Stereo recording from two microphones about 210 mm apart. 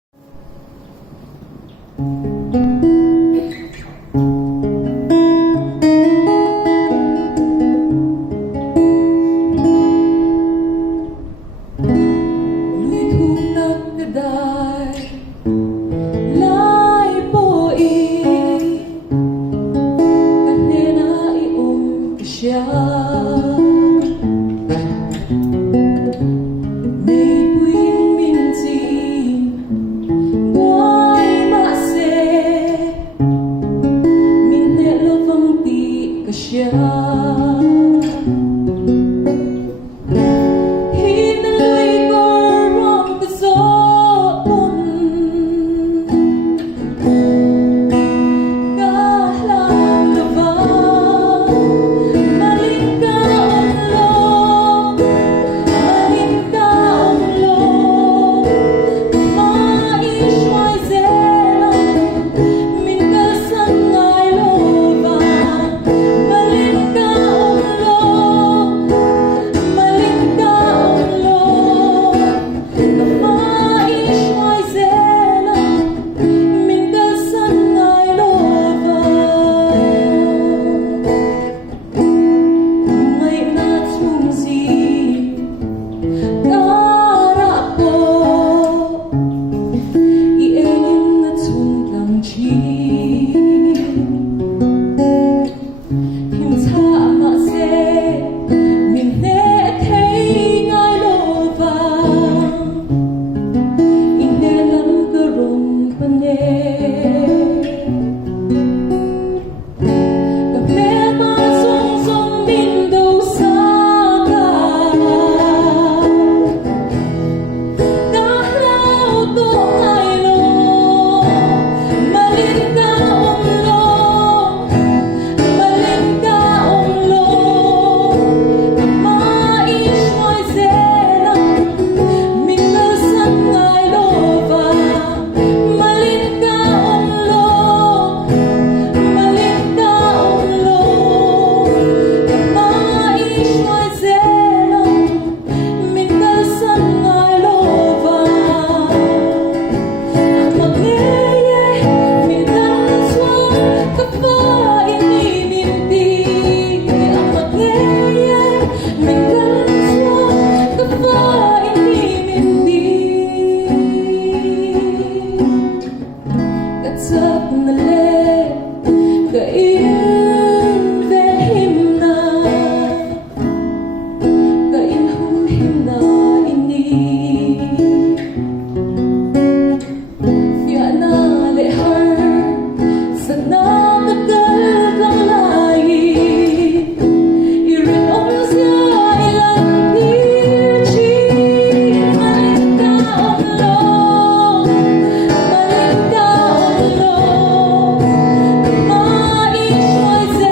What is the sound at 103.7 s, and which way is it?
Music, 40° left (ahead or behind).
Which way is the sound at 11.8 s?
40° left (ahead or behind).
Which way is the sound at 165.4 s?
45° left (ahead or behind).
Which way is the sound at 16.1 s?
40° left (ahead or behind).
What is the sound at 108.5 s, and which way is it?
Music, 45° left (ahead or behind).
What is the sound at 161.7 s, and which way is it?
Music, 45° left (ahead or behind).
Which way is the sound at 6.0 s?
40° left (ahead or behind).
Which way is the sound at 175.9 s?
40° left (ahead or behind).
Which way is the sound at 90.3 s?
40° left (ahead or behind).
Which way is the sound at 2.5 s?
40° left (ahead or behind).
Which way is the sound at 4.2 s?
30° left (ahead or behind).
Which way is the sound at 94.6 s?
40° left (ahead or behind).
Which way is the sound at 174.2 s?
45° left (ahead or behind).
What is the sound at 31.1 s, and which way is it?
Music, 40° left (ahead or behind).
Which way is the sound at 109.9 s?
40° left (ahead or behind).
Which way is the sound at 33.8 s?
40° left (ahead or behind).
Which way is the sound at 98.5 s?
40° left (ahead or behind).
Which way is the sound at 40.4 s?
45° left (ahead or behind).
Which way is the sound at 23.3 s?
40° left (ahead or behind).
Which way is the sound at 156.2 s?
45° left (ahead or behind).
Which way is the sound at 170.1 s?
45° left (ahead or behind).